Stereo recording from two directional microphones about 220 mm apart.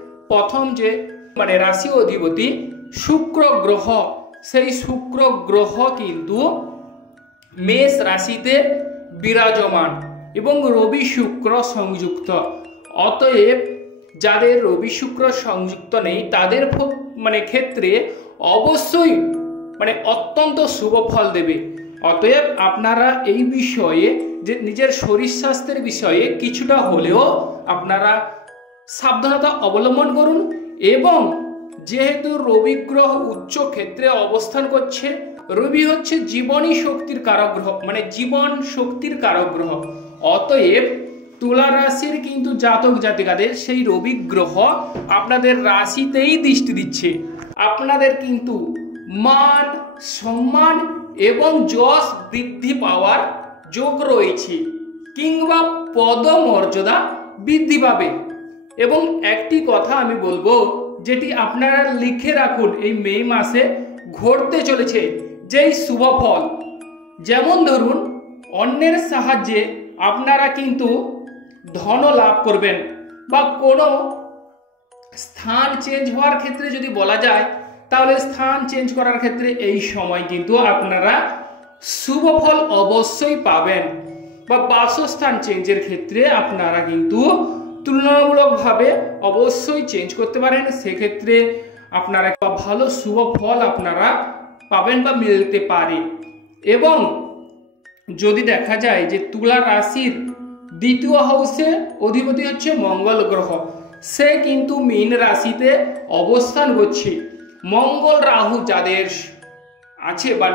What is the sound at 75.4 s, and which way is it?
A woman's voice, 40° left (ahead or behind).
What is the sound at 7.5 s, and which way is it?
Speech, 45° left (ahead or behind).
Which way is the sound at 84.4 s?
45° left (ahead or behind).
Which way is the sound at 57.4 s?
50° left (ahead or behind).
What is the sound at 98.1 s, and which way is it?
A woman's voice, 45° left (ahead or behind).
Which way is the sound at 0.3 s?
45° left (ahead or behind).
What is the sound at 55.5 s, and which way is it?
Speech, 45° left (ahead or behind).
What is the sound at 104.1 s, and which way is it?
A woman's voice, 40° left (ahead or behind).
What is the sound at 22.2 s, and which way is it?
Speech, 40° left (ahead or behind).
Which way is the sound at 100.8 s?
35° left (ahead or behind).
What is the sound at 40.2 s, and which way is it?
Speech, 45° left (ahead or behind).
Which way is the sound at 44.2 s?
45° left (ahead or behind).